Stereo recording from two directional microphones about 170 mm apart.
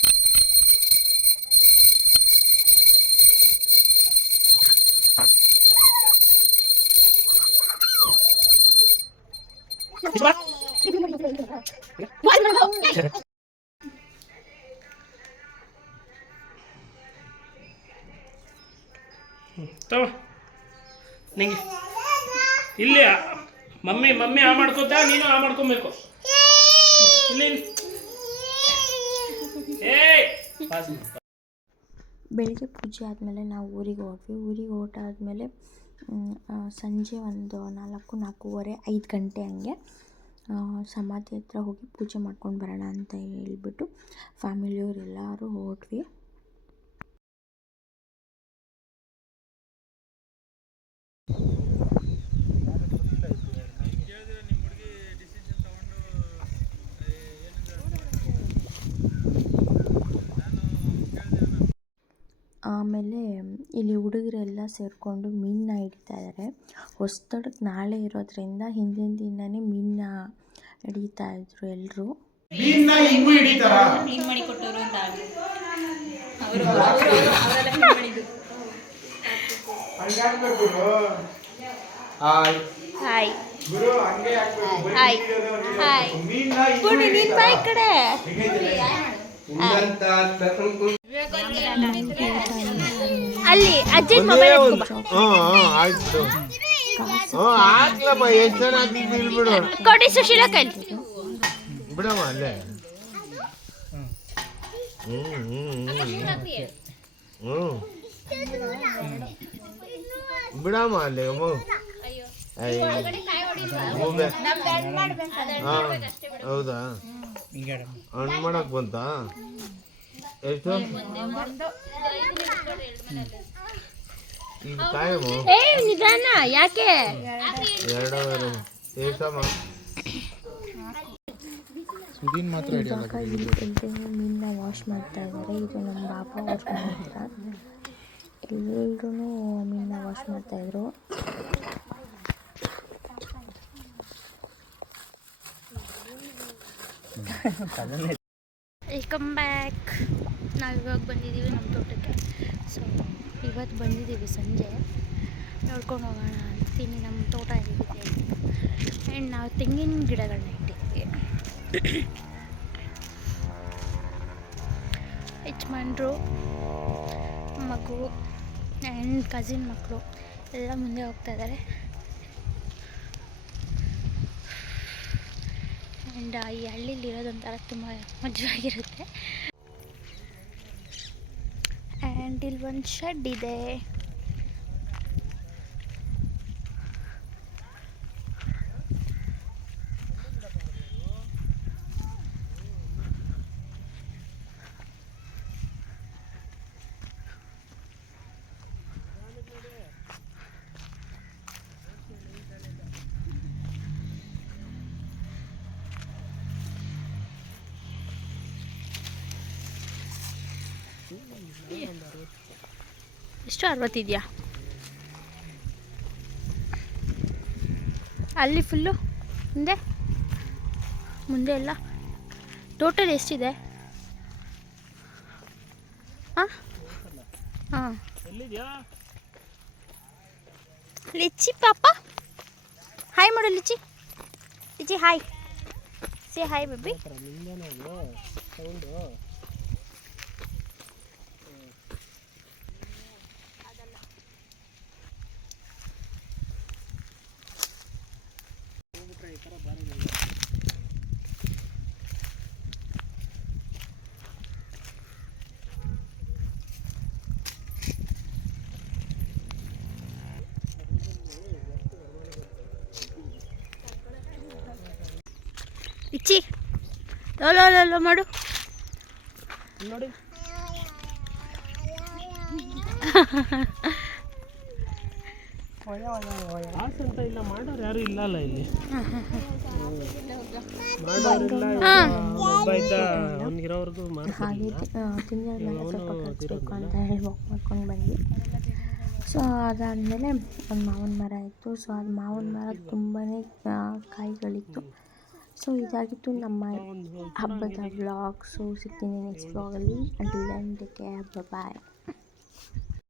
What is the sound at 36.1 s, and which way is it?
Speech, 30° right (ahead or behind).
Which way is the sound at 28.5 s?
40° left (ahead or behind).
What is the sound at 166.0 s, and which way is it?
Speech, 15° right (ahead or behind).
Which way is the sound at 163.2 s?
5° left (ahead or behind).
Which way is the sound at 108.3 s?
90° right.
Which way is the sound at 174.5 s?
5° left (ahead or behind).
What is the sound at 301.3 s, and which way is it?
Speech, 5° left (ahead or behind).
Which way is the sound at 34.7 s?
15° right (ahead or behind).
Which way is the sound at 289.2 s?
15° left (ahead or behind).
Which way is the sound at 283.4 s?
15° left (ahead or behind).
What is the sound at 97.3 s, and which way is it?
Speech, 15° left (ahead or behind).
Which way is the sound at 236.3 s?
10° right (ahead or behind).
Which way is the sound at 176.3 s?
5° left (ahead or behind).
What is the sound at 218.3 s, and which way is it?
Speech, 15° right (ahead or behind).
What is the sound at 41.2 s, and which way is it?
Speech, 5° left (ahead or behind).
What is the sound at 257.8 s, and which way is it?
Clip-clop, 55° right (ahead or behind).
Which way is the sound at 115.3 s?
50° left (ahead or behind).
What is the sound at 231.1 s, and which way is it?
Speech, 10° right (ahead or behind).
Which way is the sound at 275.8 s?
Centre (ahead or behind).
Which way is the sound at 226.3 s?
10° right (ahead or behind).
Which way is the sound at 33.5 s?
25° right (ahead or behind).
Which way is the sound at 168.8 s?
10° left (ahead or behind).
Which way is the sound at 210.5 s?
85° right.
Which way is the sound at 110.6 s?
20° left (ahead or behind).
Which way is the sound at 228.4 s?
35° right (ahead or behind).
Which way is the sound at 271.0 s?
5° right (ahead or behind).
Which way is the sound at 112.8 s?
55° left (ahead or behind).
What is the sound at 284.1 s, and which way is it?
Speech, 15° left (ahead or behind).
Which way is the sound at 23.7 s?
40° left (ahead or behind).